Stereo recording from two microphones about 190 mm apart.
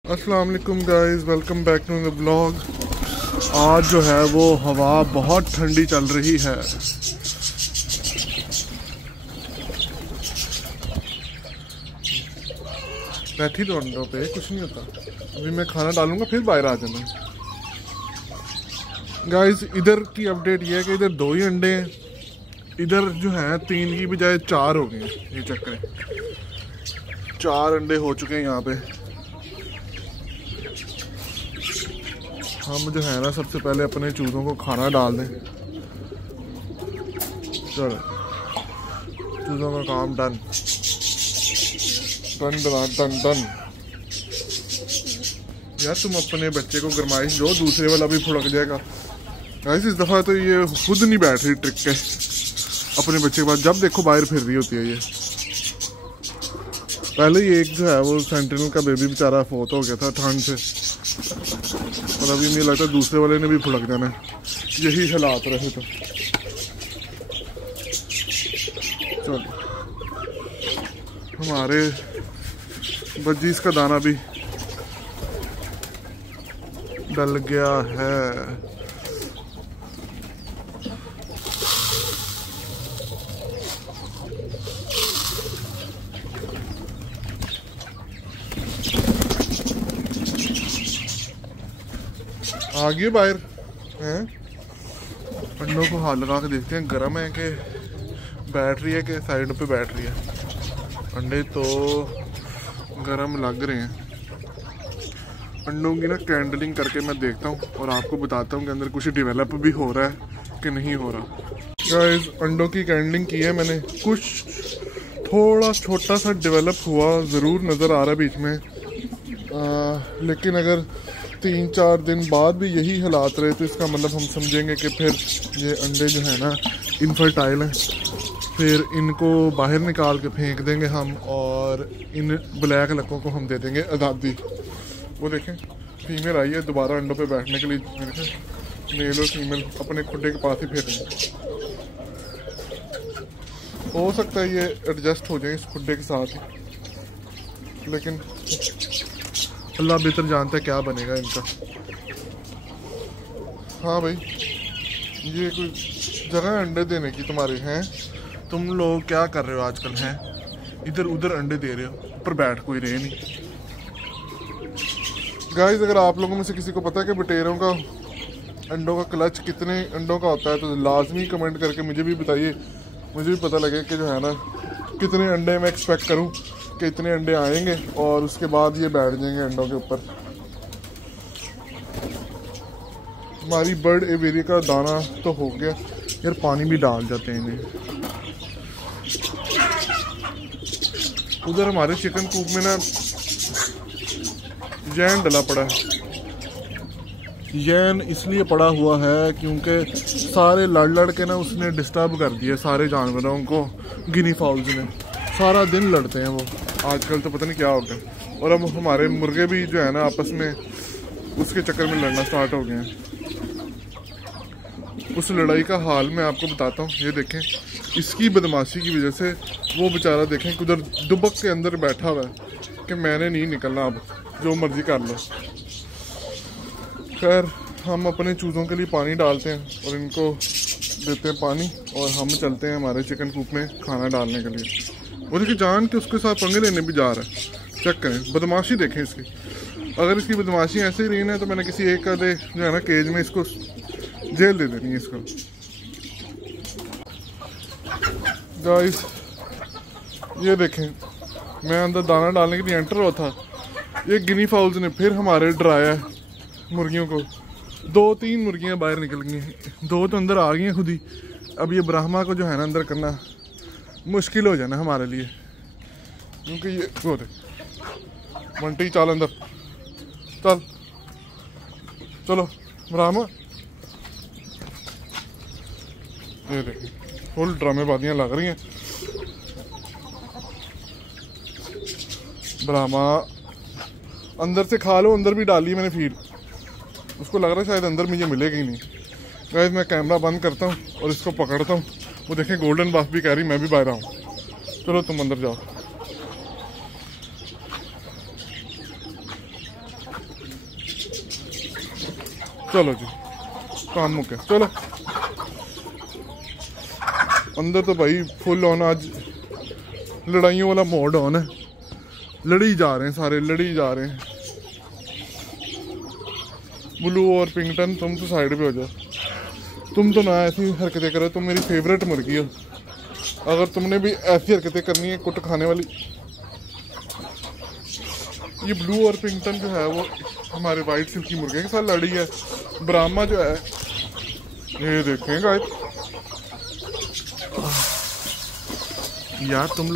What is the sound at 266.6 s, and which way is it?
Speech, 5° right (ahead or behind).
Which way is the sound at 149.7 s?
10° left (ahead or behind).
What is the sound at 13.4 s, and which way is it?
Speech, 15° left (ahead or behind).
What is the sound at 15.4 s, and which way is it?
Speech, 20° left (ahead or behind).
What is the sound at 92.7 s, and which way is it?
Speech, 5° left (ahead or behind).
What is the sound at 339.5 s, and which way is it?
Speech, centre (ahead or behind).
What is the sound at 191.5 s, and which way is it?
Speech, 5° left (ahead or behind).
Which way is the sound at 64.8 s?
15° left (ahead or behind).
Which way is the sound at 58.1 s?
25° right (ahead or behind).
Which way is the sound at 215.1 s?
10° left (ahead or behind).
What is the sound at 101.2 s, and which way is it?
Speech, 5° right (ahead or behind).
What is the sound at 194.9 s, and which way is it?
Speech, 5° left (ahead or behind).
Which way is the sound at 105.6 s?
15° left (ahead or behind).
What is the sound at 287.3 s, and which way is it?
A man's voice, 10° left (ahead or behind).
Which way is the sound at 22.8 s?
10° left (ahead or behind).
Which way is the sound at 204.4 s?
25° left (ahead or behind).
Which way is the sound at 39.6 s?
10° left (ahead or behind).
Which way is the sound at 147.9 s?
20° left (ahead or behind).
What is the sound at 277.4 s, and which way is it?
A man's voice, 5° left (ahead or behind).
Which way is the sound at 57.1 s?
10° right (ahead or behind).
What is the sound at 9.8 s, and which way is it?
Bird, 50° left (ahead or behind).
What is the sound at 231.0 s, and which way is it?
Speech, 15° left (ahead or behind).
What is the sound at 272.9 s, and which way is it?
A man's voice, 10° left (ahead or behind).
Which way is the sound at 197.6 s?
30° left (ahead or behind).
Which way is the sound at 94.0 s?
10° left (ahead or behind).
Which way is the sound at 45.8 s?
Centre (ahead or behind).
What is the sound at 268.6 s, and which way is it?
Speech, 5° left (ahead or behind).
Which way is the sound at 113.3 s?
Centre (ahead or behind).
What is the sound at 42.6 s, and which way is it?
Speech, 25° left (ahead or behind).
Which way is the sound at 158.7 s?
Centre (ahead or behind).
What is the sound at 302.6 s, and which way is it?
A man's voice, 10° left (ahead or behind).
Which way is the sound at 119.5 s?
25° left (ahead or behind).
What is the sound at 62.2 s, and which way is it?
Speech, 20° right (ahead or behind).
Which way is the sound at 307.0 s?
10° left (ahead or behind).